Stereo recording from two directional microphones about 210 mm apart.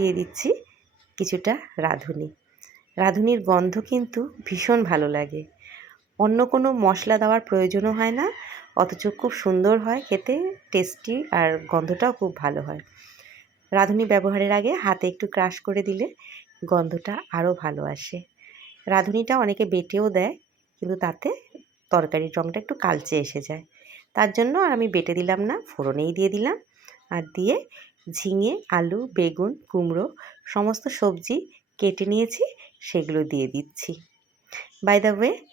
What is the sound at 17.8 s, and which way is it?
Speech, 20° right (ahead or behind).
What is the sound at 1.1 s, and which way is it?
Speech, 20° right (ahead or behind).